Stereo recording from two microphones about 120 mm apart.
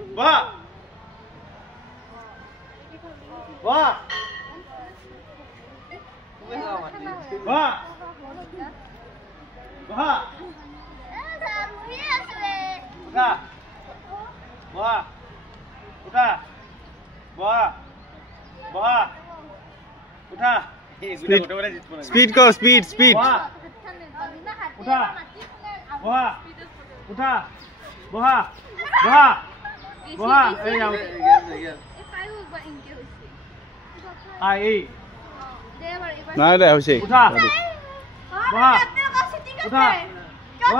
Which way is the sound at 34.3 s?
15° left (ahead or behind).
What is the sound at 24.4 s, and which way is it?
Chatter, centre (ahead or behind).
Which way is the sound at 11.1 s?
10° right (ahead or behind).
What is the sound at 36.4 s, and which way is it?
A man's voice, 35° left (ahead or behind).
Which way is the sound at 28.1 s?
10° left (ahead or behind).